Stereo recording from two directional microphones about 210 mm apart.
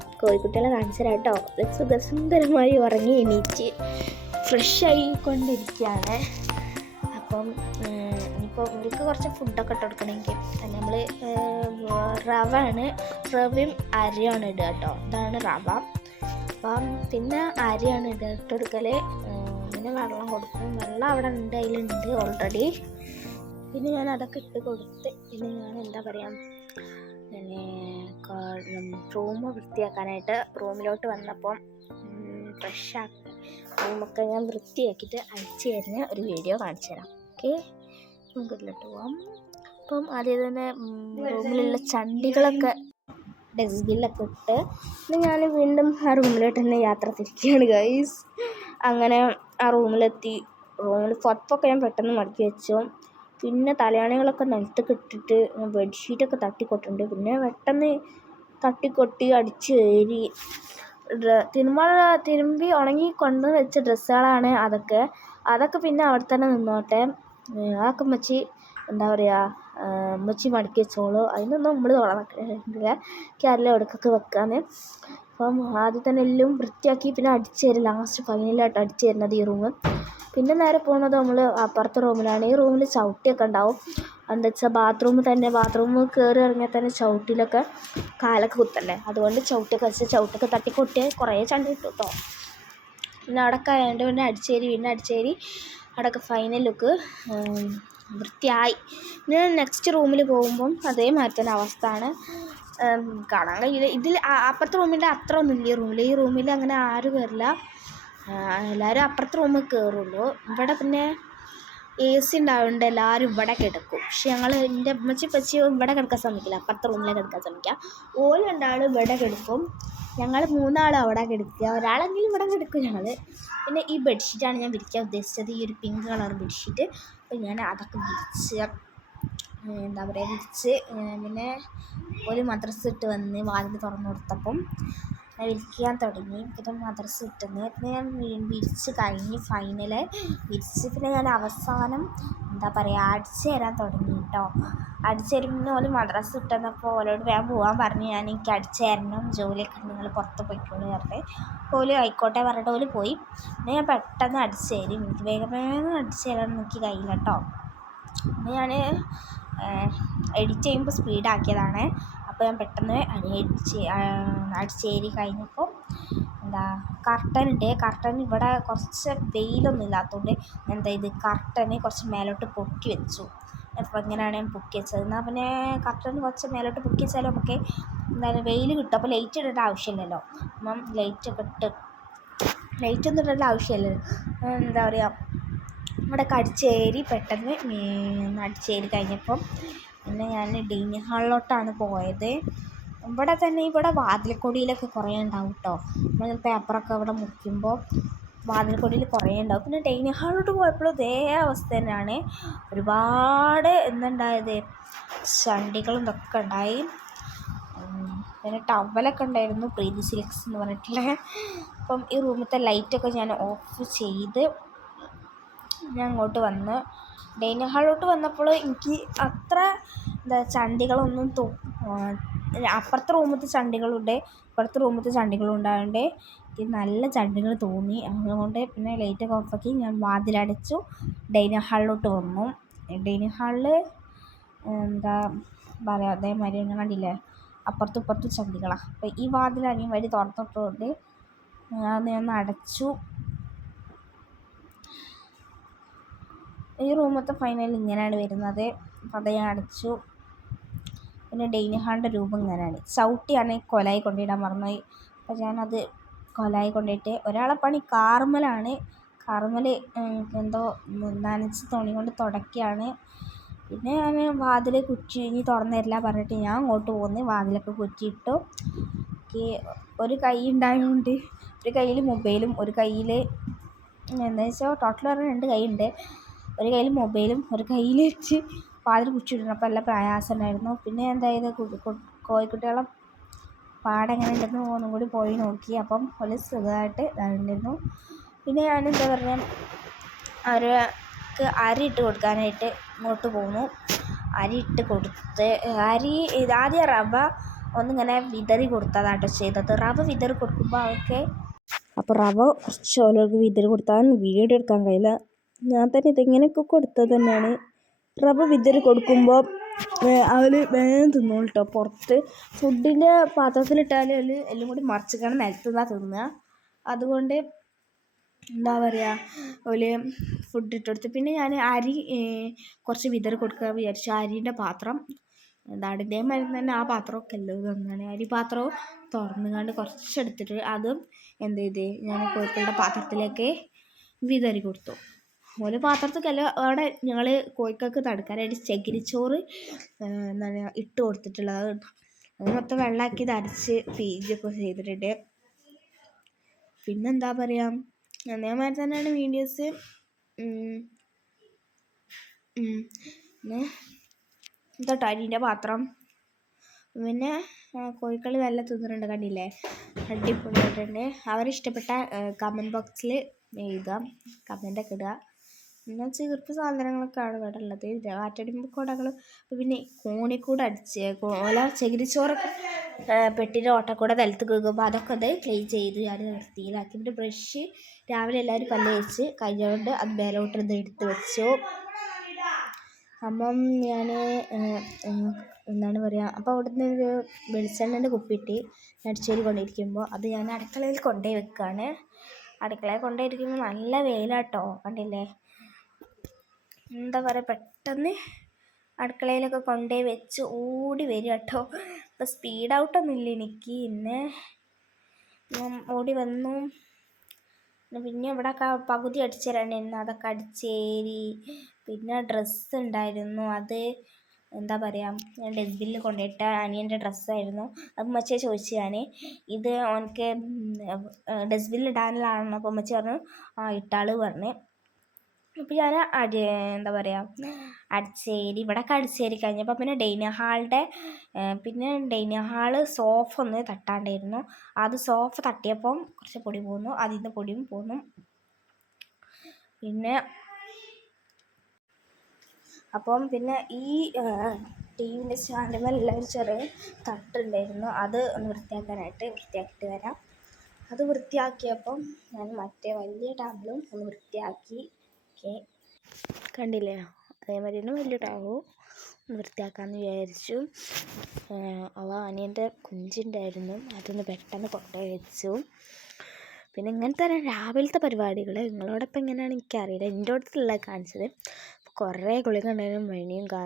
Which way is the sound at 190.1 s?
5° right (ahead or behind).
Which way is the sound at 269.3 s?
10° left (ahead or behind).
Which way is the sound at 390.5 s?
15° right (ahead or behind).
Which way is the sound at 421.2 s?
15° right (ahead or behind).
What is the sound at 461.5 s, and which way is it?
Speech, 30° right (ahead or behind).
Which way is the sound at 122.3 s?
10° right (ahead or behind).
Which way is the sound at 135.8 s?
15° right (ahead or behind).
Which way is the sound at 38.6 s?
5° right (ahead or behind).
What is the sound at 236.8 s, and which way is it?
Speech, 10° left (ahead or behind).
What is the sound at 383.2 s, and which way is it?
Speech, centre (ahead or behind).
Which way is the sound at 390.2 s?
10° left (ahead or behind).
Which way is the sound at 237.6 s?
5° right (ahead or behind).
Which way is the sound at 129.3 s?
5° right (ahead or behind).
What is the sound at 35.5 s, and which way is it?
Speech, 5° left (ahead or behind).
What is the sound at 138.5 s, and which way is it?
A woman's voice, 10° right (ahead or behind).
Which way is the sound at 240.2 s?
5° right (ahead or behind).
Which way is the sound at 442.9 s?
5° right (ahead or behind).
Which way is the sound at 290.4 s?
5° left (ahead or behind).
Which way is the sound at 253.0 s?
15° left (ahead or behind).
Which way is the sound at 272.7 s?
10° right (ahead or behind).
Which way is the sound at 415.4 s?
30° right (ahead or behind).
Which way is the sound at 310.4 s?
Centre (ahead or behind).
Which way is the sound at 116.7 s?
30° right (ahead or behind).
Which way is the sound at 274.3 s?
10° left (ahead or behind).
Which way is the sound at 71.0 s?
10° right (ahead or behind).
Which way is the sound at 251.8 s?
10° left (ahead or behind).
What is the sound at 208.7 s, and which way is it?
A woman's voice, 5° right (ahead or behind).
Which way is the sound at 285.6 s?
10° right (ahead or behind).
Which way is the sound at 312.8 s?
15° left (ahead or behind).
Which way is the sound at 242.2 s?
5° left (ahead or behind).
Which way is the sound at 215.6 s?
10° right (ahead or behind).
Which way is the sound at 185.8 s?
Centre (ahead or behind).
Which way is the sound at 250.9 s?
15° left (ahead or behind).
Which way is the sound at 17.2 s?
5° right (ahead or behind).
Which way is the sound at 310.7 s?
10° right (ahead or behind).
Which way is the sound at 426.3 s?
10° right (ahead or behind).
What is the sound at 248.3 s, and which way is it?
A woman's voice, 10° left (ahead or behind).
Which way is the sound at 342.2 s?
5° right (ahead or behind).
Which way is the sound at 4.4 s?
30° right (ahead or behind).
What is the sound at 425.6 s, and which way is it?
A woman's voice, 10° right (ahead or behind).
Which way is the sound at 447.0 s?
10° right (ahead or behind).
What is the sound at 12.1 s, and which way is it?
Speech, centre (ahead or behind).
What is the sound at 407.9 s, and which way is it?
A woman's voice, 5° right (ahead or behind).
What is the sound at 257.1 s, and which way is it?
A woman's voice, 15° left (ahead or behind).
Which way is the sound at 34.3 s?
10° right (ahead or behind).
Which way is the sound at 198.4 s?
5° right (ahead or behind).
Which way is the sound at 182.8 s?
10° right (ahead or behind).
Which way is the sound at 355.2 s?
5° right (ahead or behind).